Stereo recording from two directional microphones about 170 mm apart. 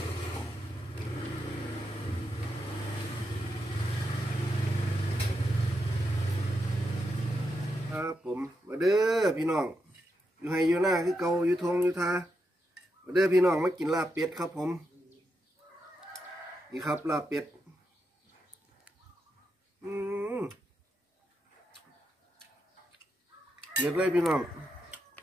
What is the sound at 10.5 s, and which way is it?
Speech, centre (ahead or behind).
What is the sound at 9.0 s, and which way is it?
Speech, centre (ahead or behind).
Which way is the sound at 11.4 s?
10° right (ahead or behind).